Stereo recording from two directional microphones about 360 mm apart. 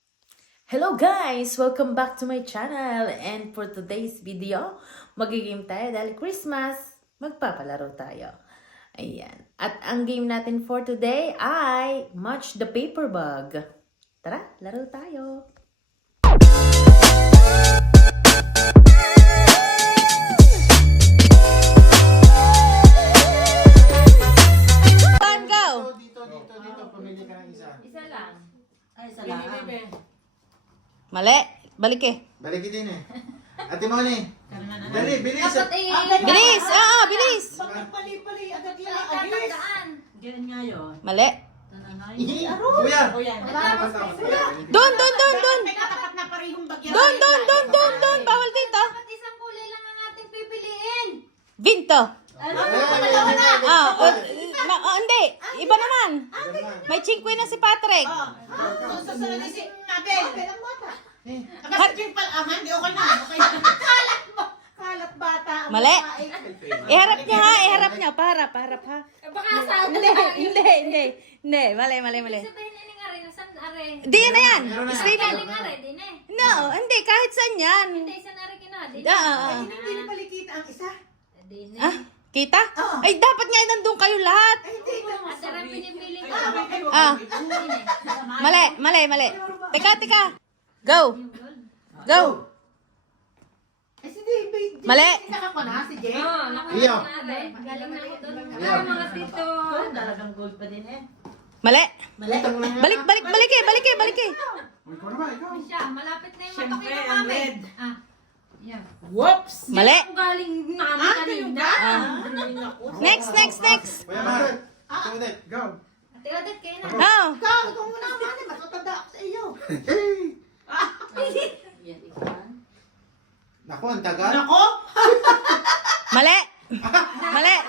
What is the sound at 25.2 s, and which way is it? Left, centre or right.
Music, centre.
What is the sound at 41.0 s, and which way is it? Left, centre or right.
Speech, centre.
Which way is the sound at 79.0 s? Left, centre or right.
Centre.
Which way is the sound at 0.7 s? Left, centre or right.
Centre.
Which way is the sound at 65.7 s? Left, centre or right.
Centre.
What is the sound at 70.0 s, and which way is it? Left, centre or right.
A woman's voice, right.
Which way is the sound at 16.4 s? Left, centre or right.
Centre.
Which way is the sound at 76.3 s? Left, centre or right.
Right.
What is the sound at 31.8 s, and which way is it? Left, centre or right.
Speech, centre.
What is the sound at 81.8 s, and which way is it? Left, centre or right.
A woman's voice, centre.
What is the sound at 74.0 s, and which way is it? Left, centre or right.
A woman's voice, right.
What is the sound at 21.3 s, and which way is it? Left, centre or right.
Music, centre.